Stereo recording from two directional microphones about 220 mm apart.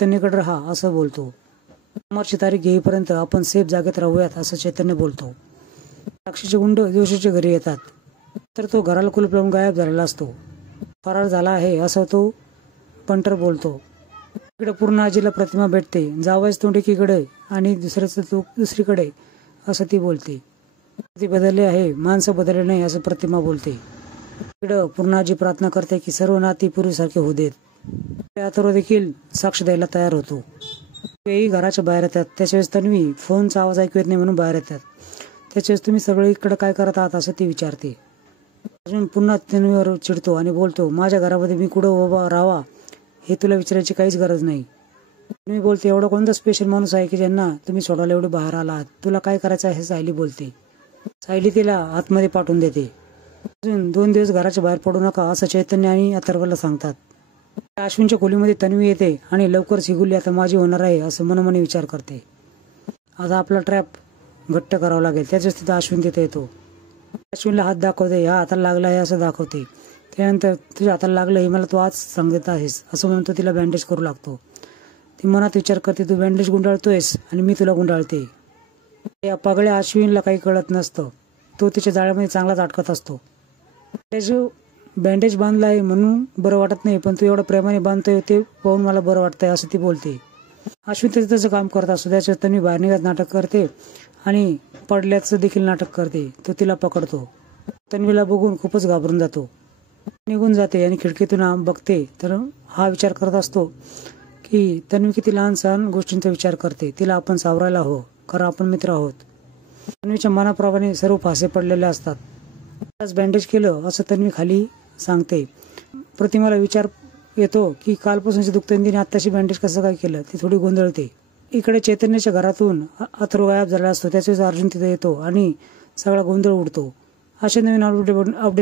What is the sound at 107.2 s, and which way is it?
Speech, 40° right (ahead or behind).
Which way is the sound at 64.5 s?
40° right (ahead or behind).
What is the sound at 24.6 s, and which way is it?
Speech, 40° right (ahead or behind).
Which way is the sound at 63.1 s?
40° right (ahead or behind).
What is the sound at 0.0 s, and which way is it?
Speech, 45° right (ahead or behind).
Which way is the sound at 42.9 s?
40° right (ahead or behind).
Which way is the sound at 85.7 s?
35° right (ahead or behind).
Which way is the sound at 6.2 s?
45° right (ahead or behind).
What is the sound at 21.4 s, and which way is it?
Speech, 45° right (ahead or behind).